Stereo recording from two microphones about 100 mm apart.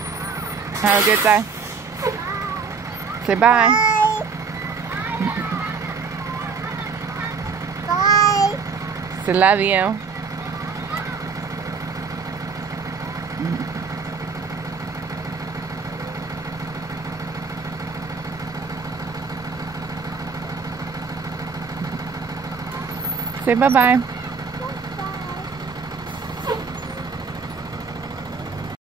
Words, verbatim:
Have a good day. Say bye. Bye. Say love you. Say bye-bye.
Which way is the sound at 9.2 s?
15° right (ahead or behind).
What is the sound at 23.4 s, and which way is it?
Speech, 20° right (ahead or behind).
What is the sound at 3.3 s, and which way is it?
Speech, 10° right (ahead or behind).